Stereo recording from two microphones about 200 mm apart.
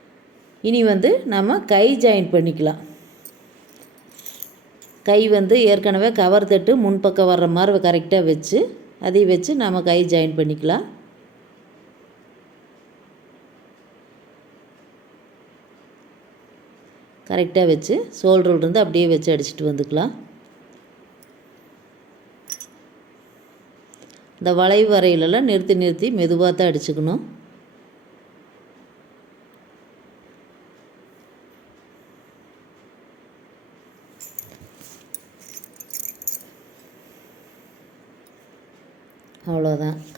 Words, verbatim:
இனி வந்து நம்ம கை ஜாயின் பண்ணிக்கலாம். கை வந்து ஏற்கனவே கவர் தட்டு முன்பக்கம் வர்ற மாதிரி கரெக்டாக வச்சு அதை வச்சு நம்ம கை ஜாயின் பண்ணிக்கலாம். கரெக்டாக வச்சு ஷோல்டர்லேருந்து அப்படியே வச்சு அடிச்சுட்டு வந்துக்கலாம். இந்த வளைவு வரையிலெல்லாம் நிறுத்தி நிறுத்தி மெதுவாக தான் அடிச்சுக்கணும். அவ்வளோதான்.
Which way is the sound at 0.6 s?
20° right (ahead or behind).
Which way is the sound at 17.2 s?
25° right (ahead or behind).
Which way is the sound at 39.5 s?
20° right (ahead or behind).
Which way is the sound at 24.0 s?
20° right (ahead or behind).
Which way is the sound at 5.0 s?
20° right (ahead or behind).